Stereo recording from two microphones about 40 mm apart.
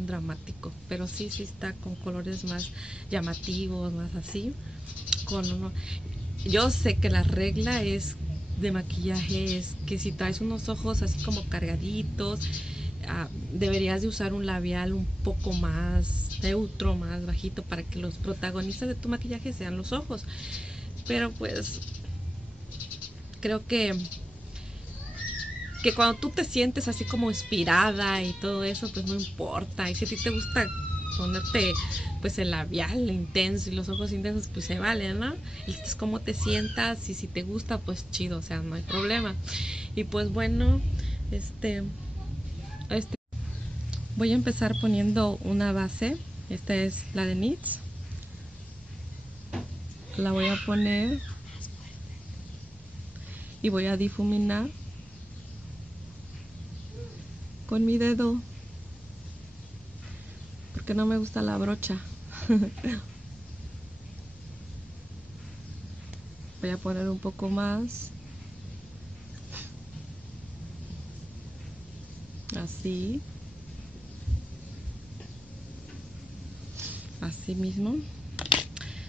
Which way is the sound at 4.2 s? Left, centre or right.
Right.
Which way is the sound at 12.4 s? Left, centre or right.
Right.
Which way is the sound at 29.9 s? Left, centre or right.
Right.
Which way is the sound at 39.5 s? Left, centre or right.
Centre.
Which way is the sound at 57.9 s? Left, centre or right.
Right.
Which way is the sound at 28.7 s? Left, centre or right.
Right.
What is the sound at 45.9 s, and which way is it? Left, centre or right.
A woman's voice, right.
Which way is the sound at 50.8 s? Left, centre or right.
Right.